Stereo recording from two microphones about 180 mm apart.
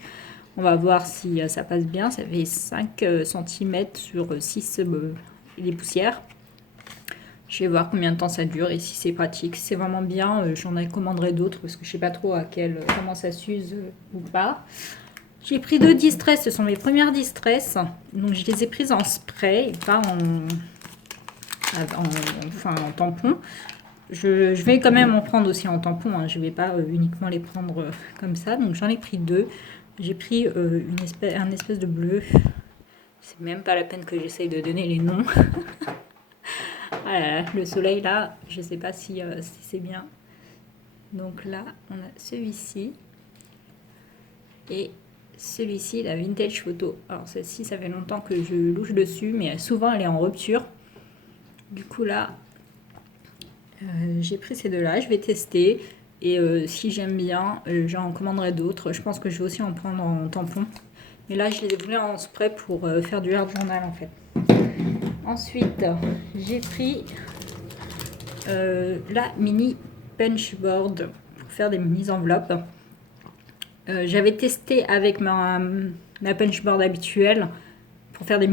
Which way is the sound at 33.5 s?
55° left (ahead or behind).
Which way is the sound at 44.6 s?
55° left (ahead or behind).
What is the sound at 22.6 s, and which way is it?
Speech, 55° left (ahead or behind).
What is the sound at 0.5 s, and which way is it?
Speech, 55° left (ahead or behind).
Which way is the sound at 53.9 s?
55° left (ahead or behind).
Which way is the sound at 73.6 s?
55° left (ahead or behind).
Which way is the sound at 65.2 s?
55° left (ahead or behind).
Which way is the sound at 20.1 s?
50° left (ahead or behind).